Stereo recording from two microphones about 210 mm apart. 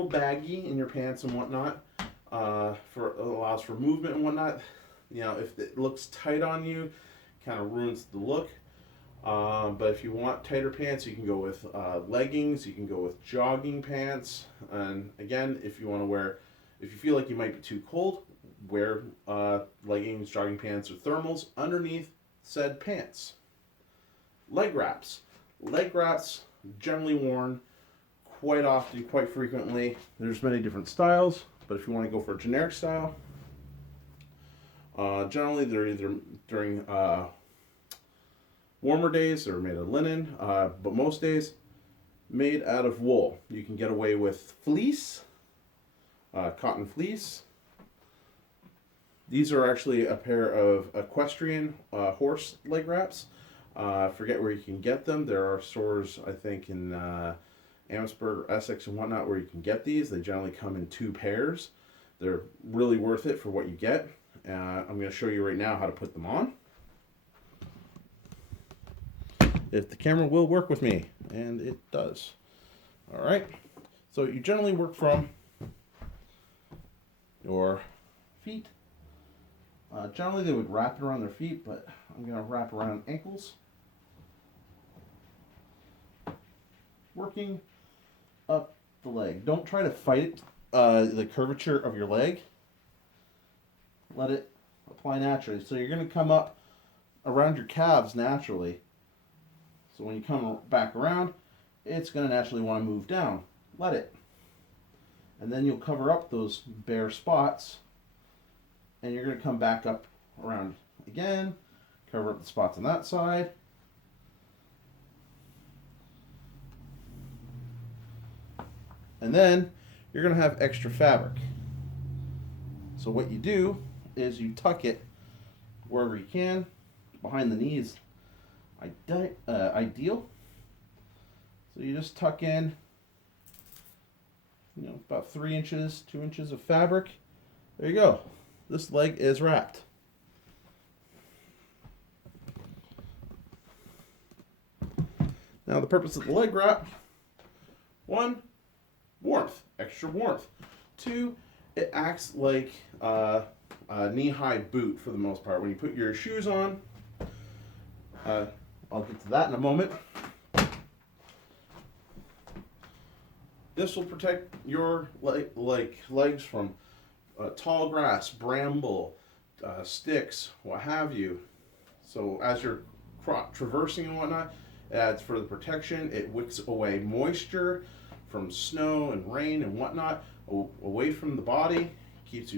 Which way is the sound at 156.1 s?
25° left (ahead or behind).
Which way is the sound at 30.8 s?
5° right (ahead or behind).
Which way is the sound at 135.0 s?
35° left (ahead or behind).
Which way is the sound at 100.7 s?
25° left (ahead or behind).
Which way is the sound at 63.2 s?
15° left (ahead or behind).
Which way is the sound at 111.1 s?
25° left (ahead or behind).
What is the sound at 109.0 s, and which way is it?
Speech, 25° left (ahead or behind).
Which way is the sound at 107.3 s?
30° left (ahead or behind).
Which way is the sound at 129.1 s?
30° left (ahead or behind).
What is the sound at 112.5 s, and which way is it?
Speech, 30° left (ahead or behind).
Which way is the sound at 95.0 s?
25° left (ahead or behind).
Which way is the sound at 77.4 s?
40° left (ahead or behind).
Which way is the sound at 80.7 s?
25° left (ahead or behind).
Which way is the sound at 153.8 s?
20° left (ahead or behind).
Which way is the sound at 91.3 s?
30° left (ahead or behind).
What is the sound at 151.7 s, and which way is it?
Speech, 20° left (ahead or behind).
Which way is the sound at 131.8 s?
30° left (ahead or behind).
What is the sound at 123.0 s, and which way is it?
Speech, 30° left (ahead or behind).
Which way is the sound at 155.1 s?
40° left (ahead or behind).